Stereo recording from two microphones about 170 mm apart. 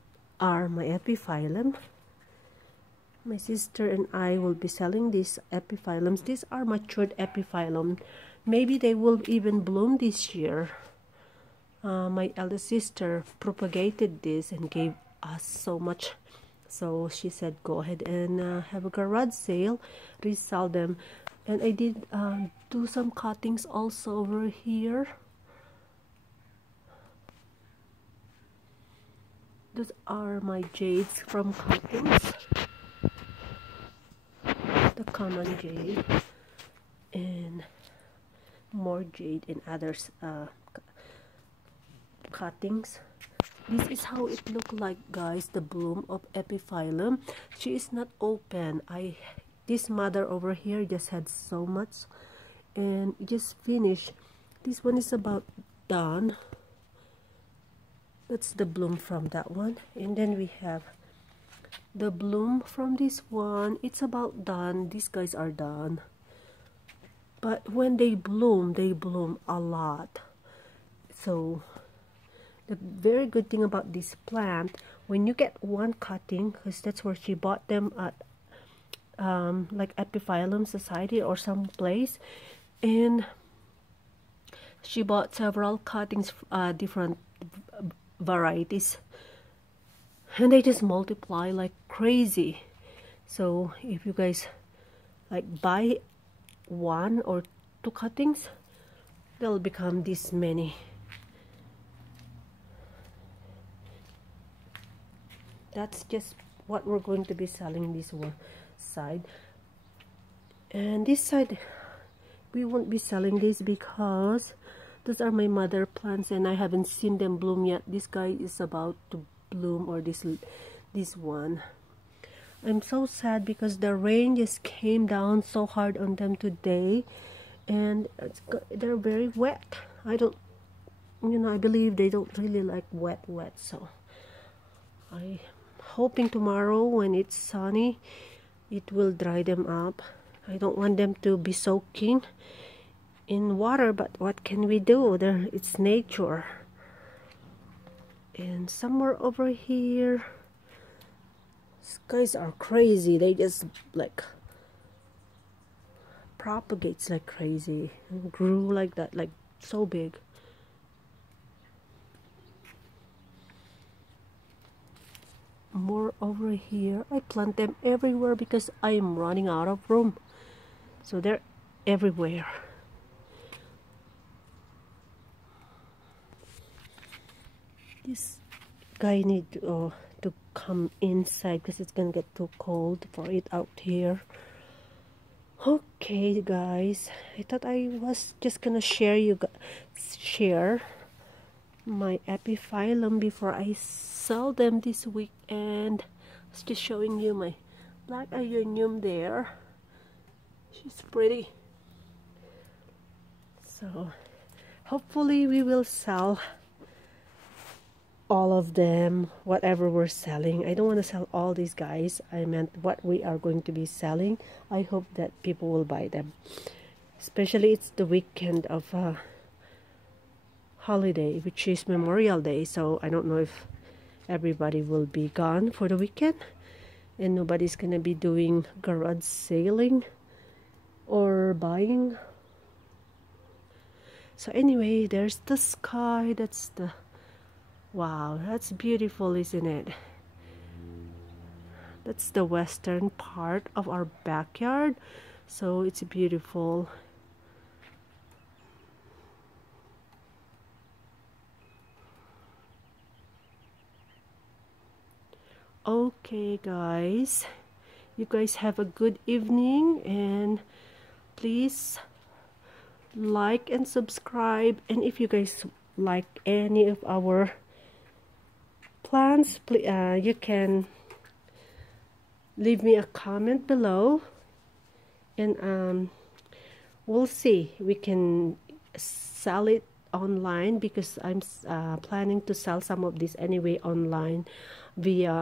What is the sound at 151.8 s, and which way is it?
A woman's voice, 20° left (ahead or behind).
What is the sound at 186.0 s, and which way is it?
Speech, 10° right (ahead or behind).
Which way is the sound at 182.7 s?
Centre (ahead or behind).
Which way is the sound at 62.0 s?
5° left (ahead or behind).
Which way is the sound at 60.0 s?
5° left (ahead or behind).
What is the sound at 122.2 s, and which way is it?
Speech, 5° right (ahead or behind).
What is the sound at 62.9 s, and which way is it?
Speech, 15° right (ahead or behind).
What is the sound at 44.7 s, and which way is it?
A woman's voice, 10° left (ahead or behind).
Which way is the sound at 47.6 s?
Centre (ahead or behind).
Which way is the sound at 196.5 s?
5° left (ahead or behind).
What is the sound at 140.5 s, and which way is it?
Speech, 5° left (ahead or behind).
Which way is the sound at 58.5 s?
5° left (ahead or behind).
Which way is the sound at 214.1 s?
15° right (ahead or behind).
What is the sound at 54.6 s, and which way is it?
Speech, 10° left (ahead or behind).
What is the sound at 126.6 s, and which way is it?
Speech, 15° right (ahead or behind).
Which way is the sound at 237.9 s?
Centre (ahead or behind).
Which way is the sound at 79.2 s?
5° right (ahead or behind).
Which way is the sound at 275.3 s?
5° right (ahead or behind).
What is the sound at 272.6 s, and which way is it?
A woman's voice, centre (ahead or behind).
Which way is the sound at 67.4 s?
15° left (ahead or behind).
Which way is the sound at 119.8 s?
10° right (ahead or behind).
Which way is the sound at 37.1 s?
5° left (ahead or behind).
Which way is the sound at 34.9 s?
Centre (ahead or behind).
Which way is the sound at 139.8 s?
25° left (ahead or behind).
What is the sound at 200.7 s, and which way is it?
A woman's voice, 20° right (ahead or behind).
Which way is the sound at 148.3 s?
5° left (ahead or behind).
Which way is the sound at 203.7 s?
10° right (ahead or behind).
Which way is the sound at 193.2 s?
15° right (ahead or behind).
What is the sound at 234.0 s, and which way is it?
Speech, centre (ahead or behind).